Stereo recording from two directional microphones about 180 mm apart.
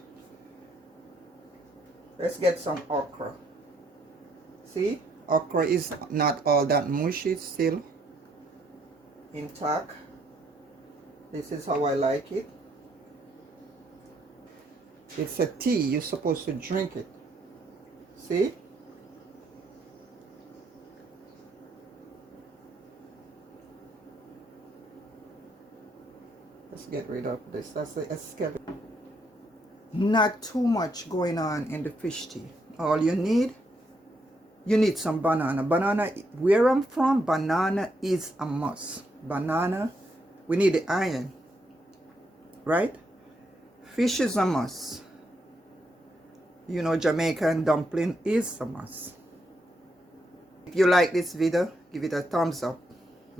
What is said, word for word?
Let's get some okra. See, okra is not all that mushy, it's still intact. This is how I like it. It's a tea, you're supposed to drink it. See? Let's get rid of this. That's the skeleton. Not too much going on in the fish tea. All you need, you need some banana. Banana, where I'm from, banana is a must. Banana, we need the iron, right? Fish is a must. You know, Jamaican dumpling is a must. If you like this video, give it a thumbs up.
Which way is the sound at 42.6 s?
10° right (ahead or behind).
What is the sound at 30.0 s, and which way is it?
Speech, 25° left (ahead or behind).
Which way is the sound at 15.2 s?
55° right (ahead or behind).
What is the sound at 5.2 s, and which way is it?
Speech, 50° right (ahead or behind).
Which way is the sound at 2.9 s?
30° right (ahead or behind).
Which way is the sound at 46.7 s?
Centre (ahead or behind).